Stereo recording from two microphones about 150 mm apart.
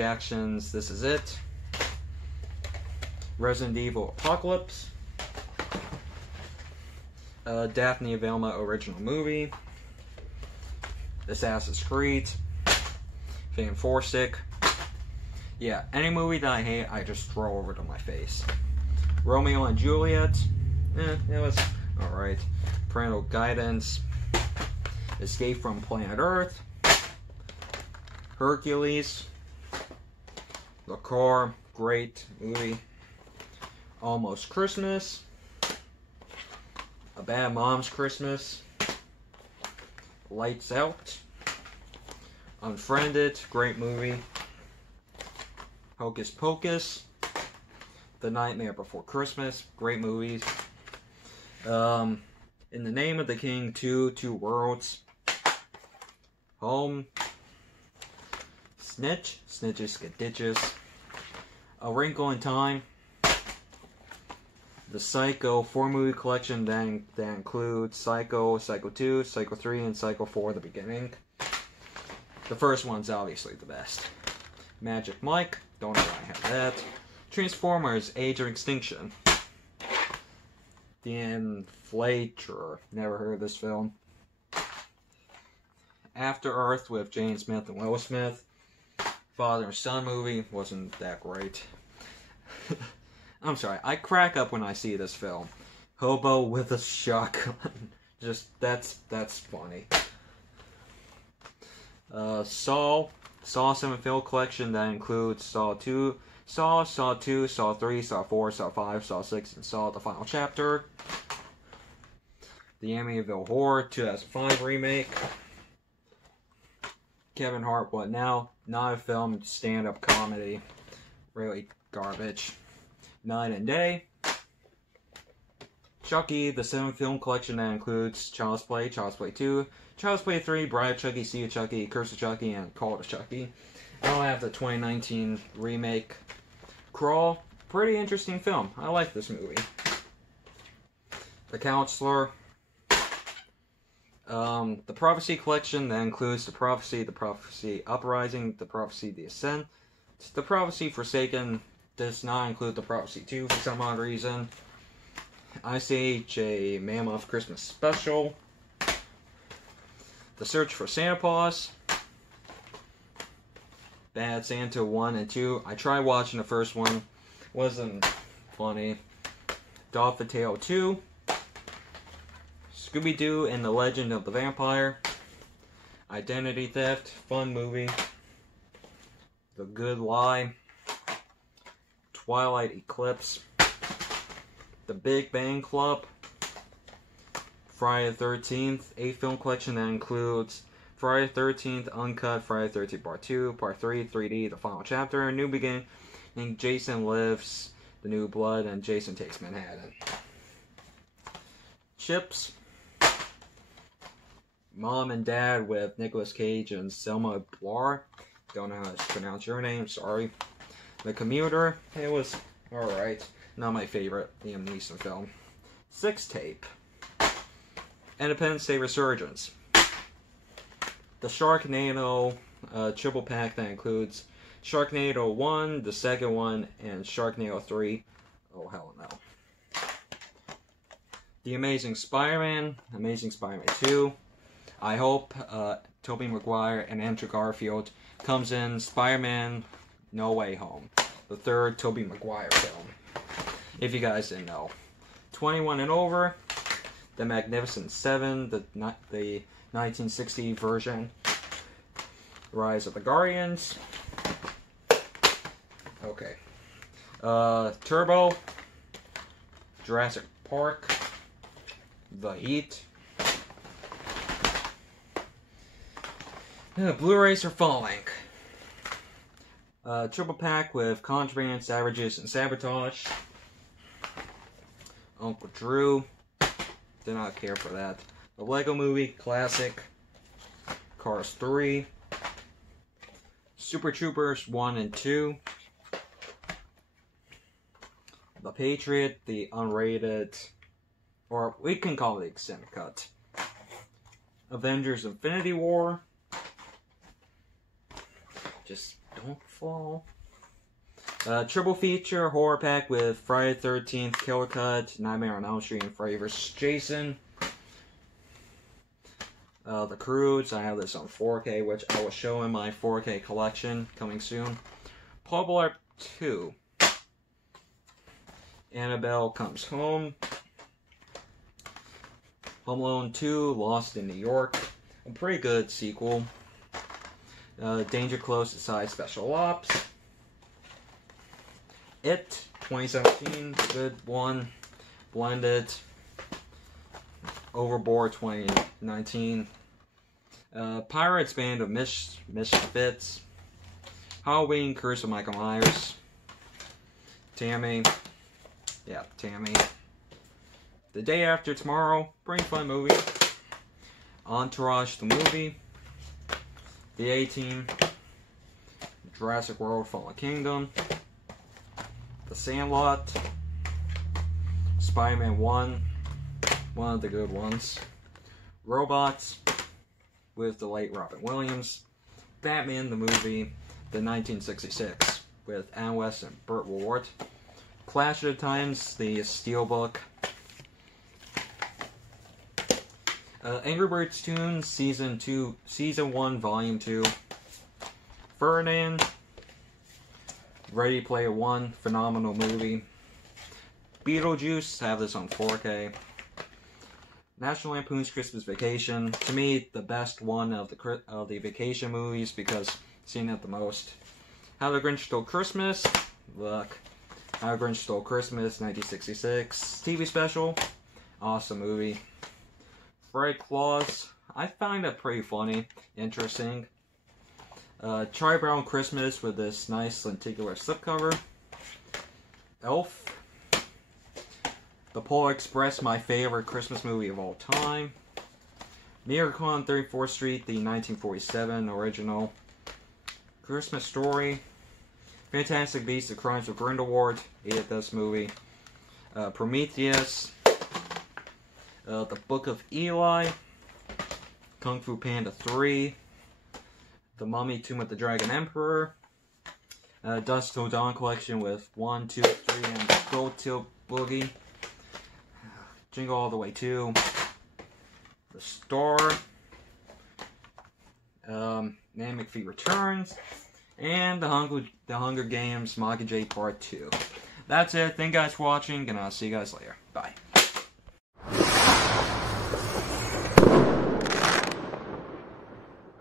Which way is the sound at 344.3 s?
5° left (ahead or behind).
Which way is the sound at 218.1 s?
5° left (ahead or behind).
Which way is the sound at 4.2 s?
5° left (ahead or behind).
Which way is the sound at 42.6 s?
Centre (ahead or behind).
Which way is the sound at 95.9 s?
15° left (ahead or behind).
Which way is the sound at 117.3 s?
15° left (ahead or behind).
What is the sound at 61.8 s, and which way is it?
Speech, 15° left (ahead or behind).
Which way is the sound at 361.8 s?
25° left (ahead or behind).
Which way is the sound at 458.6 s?
10° left (ahead or behind).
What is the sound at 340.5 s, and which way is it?
Speech, 5° left (ahead or behind).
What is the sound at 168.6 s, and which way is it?
Speech, 10° left (ahead or behind).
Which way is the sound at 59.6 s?
10° left (ahead or behind).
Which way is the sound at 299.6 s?
15° left (ahead or behind).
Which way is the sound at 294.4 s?
15° left (ahead or behind).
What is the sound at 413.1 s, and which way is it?
Speech, 15° left (ahead or behind).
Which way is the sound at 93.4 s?
10° left (ahead or behind).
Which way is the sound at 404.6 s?
5° left (ahead or behind).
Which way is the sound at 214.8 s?
5° left (ahead or behind).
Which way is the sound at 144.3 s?
5° left (ahead or behind).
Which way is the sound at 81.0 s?
10° left (ahead or behind).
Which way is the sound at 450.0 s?
10° left (ahead or behind).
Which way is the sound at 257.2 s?
Centre (ahead or behind).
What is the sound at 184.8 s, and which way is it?
Speech, 15° left (ahead or behind).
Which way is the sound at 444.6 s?
5° left (ahead or behind).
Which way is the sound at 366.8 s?
10° left (ahead or behind).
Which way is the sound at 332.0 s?
10° left (ahead or behind).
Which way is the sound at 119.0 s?
15° left (ahead or behind).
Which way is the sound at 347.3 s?
5° left (ahead or behind).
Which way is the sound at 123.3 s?
15° left (ahead or behind).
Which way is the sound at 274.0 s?
Centre (ahead or behind).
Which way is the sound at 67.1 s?
20° left (ahead or behind).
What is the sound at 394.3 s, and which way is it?
Speech, centre (ahead or behind).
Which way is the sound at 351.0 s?
Centre (ahead or behind).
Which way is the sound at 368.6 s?
15° left (ahead or behind).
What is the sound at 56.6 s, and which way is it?
Speech, centre (ahead or behind).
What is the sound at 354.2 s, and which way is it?
Speech, 5° left (ahead or behind).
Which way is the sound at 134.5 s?
10° left (ahead or behind).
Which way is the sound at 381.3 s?
15° left (ahead or behind).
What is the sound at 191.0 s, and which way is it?
Speech, 5° left (ahead or behind).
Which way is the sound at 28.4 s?
15° left (ahead or behind).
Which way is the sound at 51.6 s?
15° left (ahead or behind).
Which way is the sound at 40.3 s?
15° left (ahead or behind).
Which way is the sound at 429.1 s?
20° left (ahead or behind).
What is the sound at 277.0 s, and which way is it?
Speech, 10° left (ahead or behind).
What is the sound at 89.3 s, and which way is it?
Speech, 5° left (ahead or behind).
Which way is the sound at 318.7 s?
5° left (ahead or behind).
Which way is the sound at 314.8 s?
5° left (ahead or behind).